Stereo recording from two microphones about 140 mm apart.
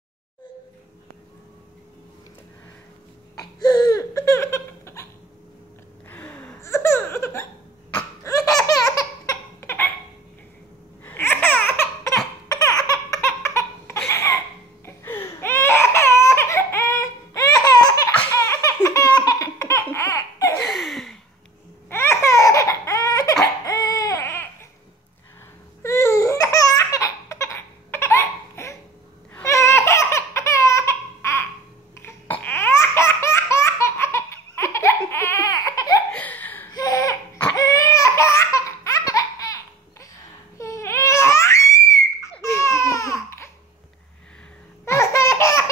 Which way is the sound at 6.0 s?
15° left (ahead or behind).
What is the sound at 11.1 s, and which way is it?
Laughter, 15° left (ahead or behind).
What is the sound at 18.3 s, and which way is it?
Laughter, 25° left (ahead or behind).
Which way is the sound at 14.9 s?
15° left (ahead or behind).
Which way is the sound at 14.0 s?
20° left (ahead or behind).